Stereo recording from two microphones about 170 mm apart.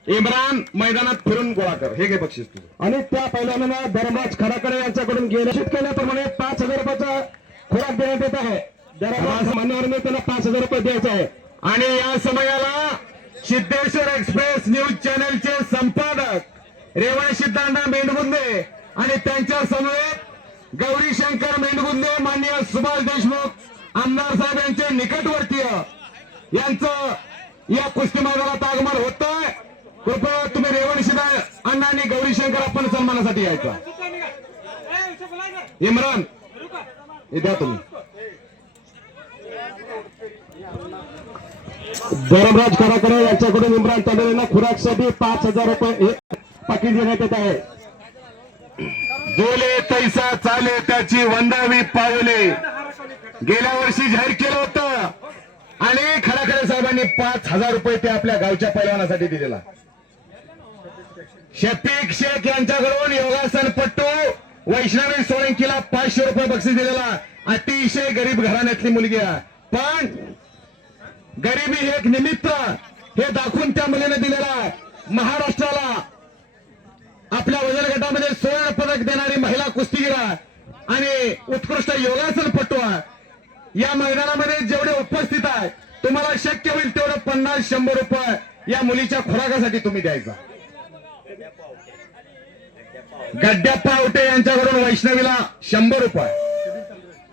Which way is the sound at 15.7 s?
40° right (ahead or behind).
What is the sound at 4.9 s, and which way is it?
Speech, 40° right (ahead or behind).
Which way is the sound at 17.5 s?
40° right (ahead or behind).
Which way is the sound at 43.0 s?
20° left (ahead or behind).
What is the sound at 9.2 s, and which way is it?
Speech, 40° right (ahead or behind).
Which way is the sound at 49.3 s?
30° right (ahead or behind).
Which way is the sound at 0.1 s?
40° right (ahead or behind).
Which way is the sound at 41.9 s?
70° right (ahead or behind).